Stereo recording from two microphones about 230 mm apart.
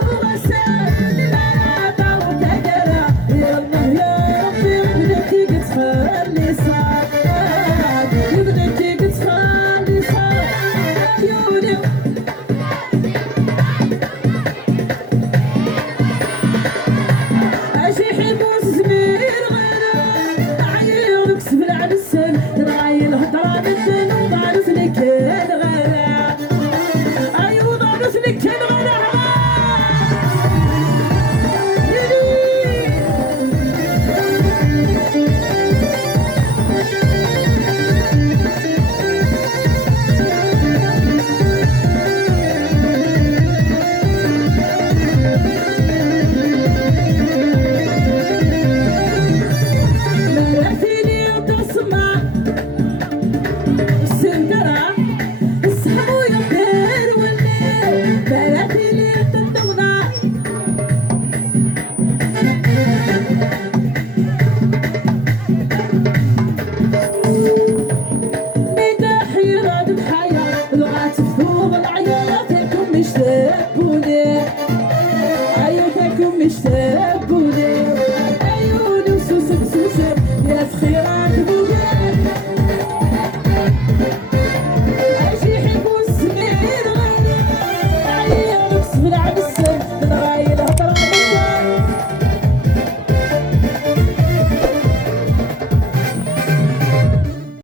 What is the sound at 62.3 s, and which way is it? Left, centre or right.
Music, right.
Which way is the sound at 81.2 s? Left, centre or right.
Right.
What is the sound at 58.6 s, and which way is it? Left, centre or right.
Music, right.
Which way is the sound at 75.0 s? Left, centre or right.
Right.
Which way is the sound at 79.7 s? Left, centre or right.
Right.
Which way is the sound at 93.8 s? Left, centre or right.
Right.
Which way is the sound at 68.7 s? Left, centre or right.
Right.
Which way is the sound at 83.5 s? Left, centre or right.
Right.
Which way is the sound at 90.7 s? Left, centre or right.
Centre.